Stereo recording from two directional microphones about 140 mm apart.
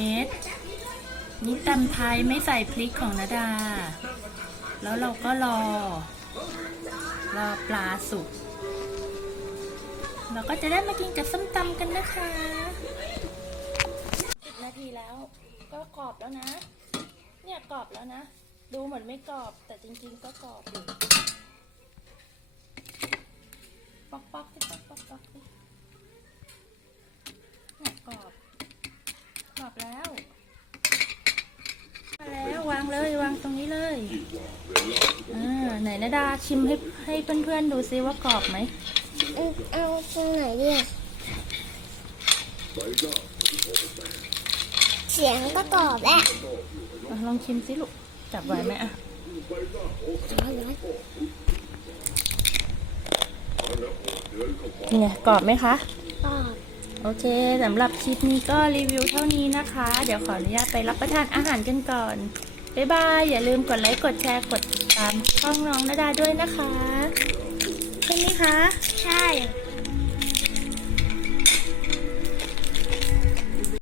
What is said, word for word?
นี่ตำไทยไม่ใส่พริกของณดาแล้วเราก็รอรอปลาสุกเราก็จะได้มากินกับส้มตำกันนะคะสิบนาทีแล้วก็กรอบแล้วนะเนี่ยกรอบแล้วนะดูเหมือนไม่กรอบแต่จริงๆก็กรอบอยู่ป๊อกป๊อกที่ป๊อกป๊อกป๊อกที่เนี่ยกรอบกรอบแล้วมาแล้ววางเลยวางตรงนี้เลยอ่าไหนณดาชิมให้ให้เพื่อนๆดูซิว่ากรอบไหมเอาตรงไหนดีเสียงก็กรอบแล้วลองชิมสิลูกจับไว้ไหมอ่ะเนี่ยกรอบไหมคะกรอบโอเคสำหรับคลิปนี้ก็รีวิวเท่านี้นะคะเดี๋ยวขออนุญาตไปรับประทานอาหารกันก่อนบ๊ายบายอย่าลืมกดไลค์กดแชร์กดติดตามช่องน้องณดาด้วยนะคะใช่ไหมคะใช่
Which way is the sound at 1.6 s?
10° right (ahead or behind).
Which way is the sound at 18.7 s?
15° right (ahead or behind).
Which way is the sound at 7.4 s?
Centre (ahead or behind).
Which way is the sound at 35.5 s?
Centre (ahead or behind).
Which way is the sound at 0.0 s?
5° right (ahead or behind).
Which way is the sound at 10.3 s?
10° right (ahead or behind).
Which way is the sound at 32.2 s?
5° right (ahead or behind).